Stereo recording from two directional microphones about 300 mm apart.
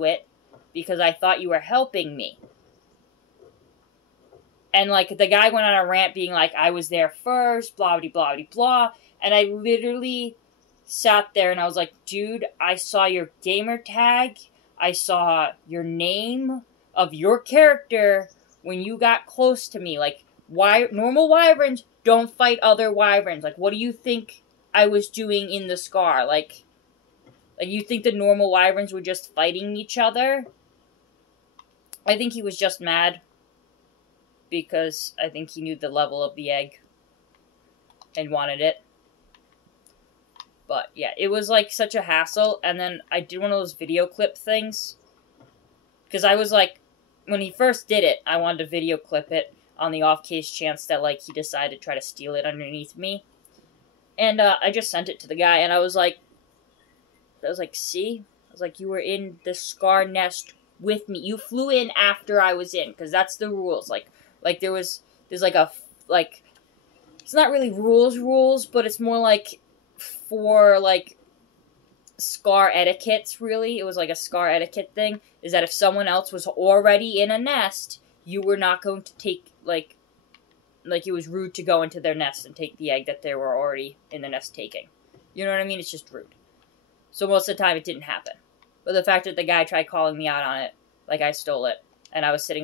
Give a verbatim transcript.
it because I thought you were helping me. And, like, the guy went on a rant being like, I was there first, blah, blah, blah, blah, blah. And I literally sat there and I was like, dude, I saw your gamer tag. I saw your name of your character when you got close to me. Like, why normal wyverns don't fight other wyverns. Like, what do you think I was doing in the scar? Like, like you think the normal wyverns were just fighting each other? I think he was just mad. Because I think he knew the level of the egg. And wanted it. But, yeah, it was, like, such a hassle. And then I did one of those video clip things. Because I was, like, when he first did it, I wanted to video clip it on the off-case chance that, like, he decided to try to steal it underneath me. And, uh, I just sent it to the guy, and I was like, I was like, see? I was like, you were in the scar nest with me. You flew in after I was in, because that's the rules. Like, like, there was, there's, like, a, like, it's not really rules rules, but it's more, like, for, like, scar etiquettes, really. It was, like, a scar etiquette thing, is that if someone else was already in a nest, you were not going to take, like, like, it was rude to go into their nest and take the egg that they were already in the nest taking. You know what I mean? It's just rude. So most of the time, it didn't happen. But the fact that the guy tried calling me out on it, like I stole it, and I was sitting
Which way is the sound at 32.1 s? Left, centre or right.
Left.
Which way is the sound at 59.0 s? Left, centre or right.
Left.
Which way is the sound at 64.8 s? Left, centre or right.
Left.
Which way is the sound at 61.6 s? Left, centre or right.
Left.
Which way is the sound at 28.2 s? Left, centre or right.
Left.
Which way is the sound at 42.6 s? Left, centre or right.
Left.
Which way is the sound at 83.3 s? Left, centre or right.
Left.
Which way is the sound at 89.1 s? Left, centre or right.
Left.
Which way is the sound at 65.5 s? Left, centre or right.
Left.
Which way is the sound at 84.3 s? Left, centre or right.
Left.